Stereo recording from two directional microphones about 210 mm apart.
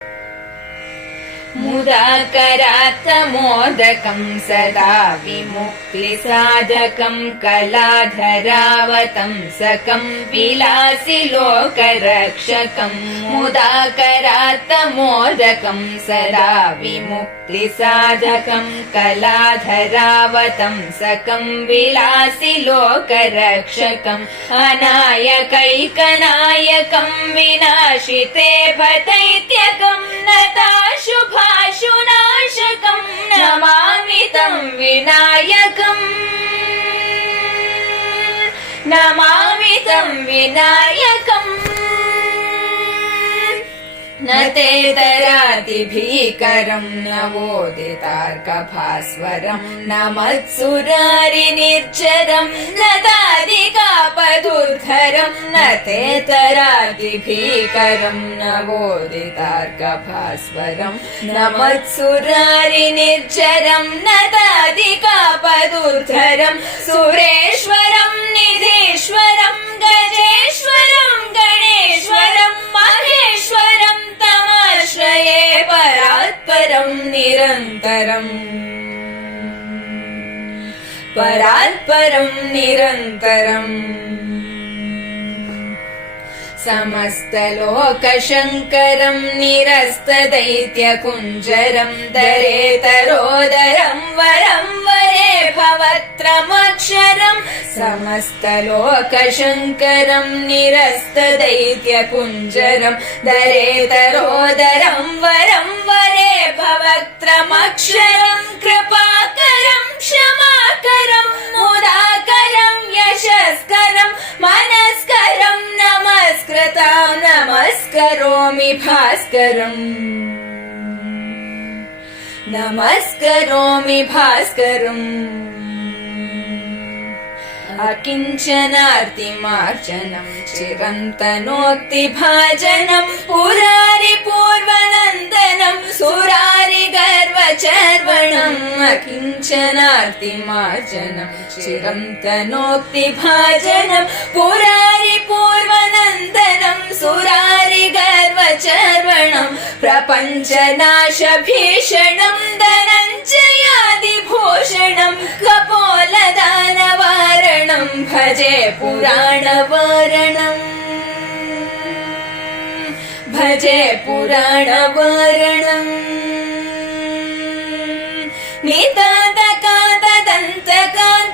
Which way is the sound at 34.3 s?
30° left (ahead or behind).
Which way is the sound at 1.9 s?
30° left (ahead or behind).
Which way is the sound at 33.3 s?
30° left (ahead or behind).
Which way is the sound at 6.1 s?
30° left (ahead or behind).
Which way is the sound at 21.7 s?
30° left (ahead or behind).